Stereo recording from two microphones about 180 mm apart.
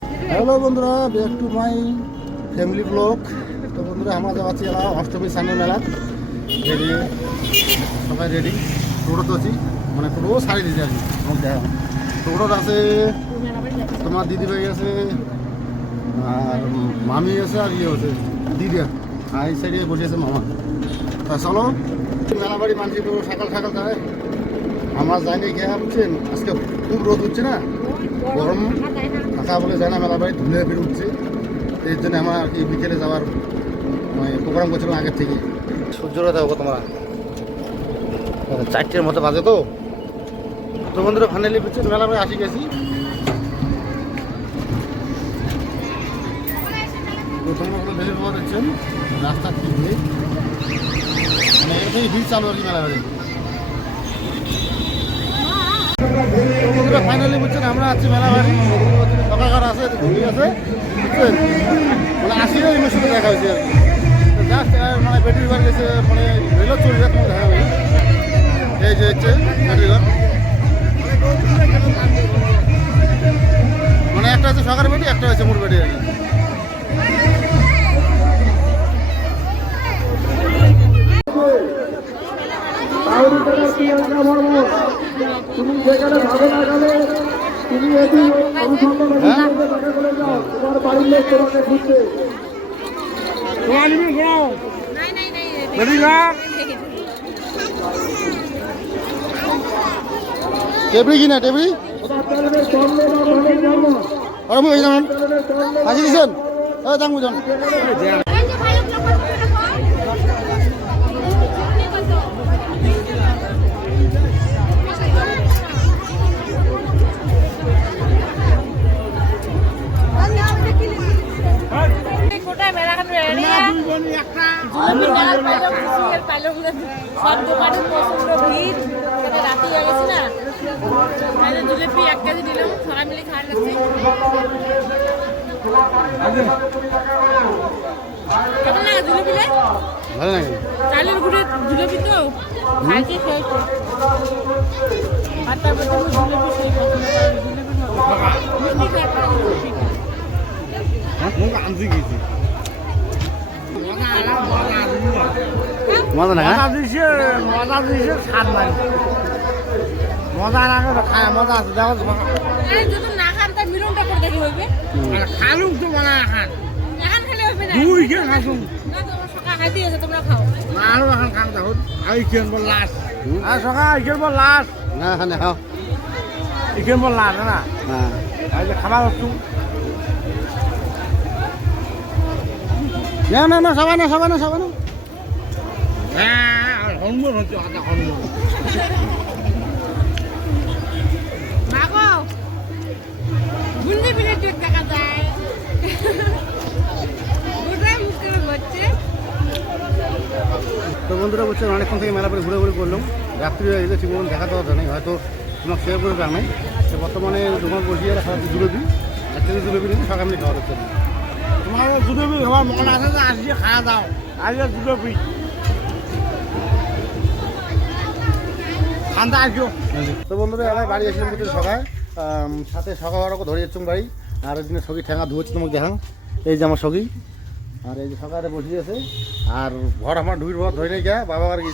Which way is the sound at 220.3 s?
10° left (ahead or behind).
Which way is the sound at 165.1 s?
65° right (ahead or behind).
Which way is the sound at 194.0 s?
70° left (ahead or behind).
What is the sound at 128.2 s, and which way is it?
Chatter, 15° left (ahead or behind).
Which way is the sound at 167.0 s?
70° left (ahead or behind).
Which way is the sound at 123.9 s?
45° right (ahead or behind).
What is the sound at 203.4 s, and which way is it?
Speech, 5° left (ahead or behind).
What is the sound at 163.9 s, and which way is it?
Chatter, 35° left (ahead or behind).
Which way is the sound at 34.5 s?
20° left (ahead or behind).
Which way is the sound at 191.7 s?
70° left (ahead or behind).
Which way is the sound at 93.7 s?
55° left (ahead or behind).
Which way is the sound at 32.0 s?
20° left (ahead or behind).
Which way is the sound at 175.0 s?
15° left (ahead or behind).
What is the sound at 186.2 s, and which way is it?
Sheep, 65° right (ahead or behind).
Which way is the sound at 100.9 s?
5° left (ahead or behind).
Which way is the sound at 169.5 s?
70° left (ahead or behind).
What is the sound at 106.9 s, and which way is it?
A man's voice, 10° left (ahead or behind).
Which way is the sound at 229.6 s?
Centre (ahead or behind).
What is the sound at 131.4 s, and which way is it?
Chatter, 75° left (ahead or behind).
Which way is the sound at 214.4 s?
10° right (ahead or behind).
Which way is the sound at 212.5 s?
40° right (ahead or behind).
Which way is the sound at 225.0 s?
20° left (ahead or behind).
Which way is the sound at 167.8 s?
60° right (ahead or behind).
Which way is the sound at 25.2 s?
20° left (ahead or behind).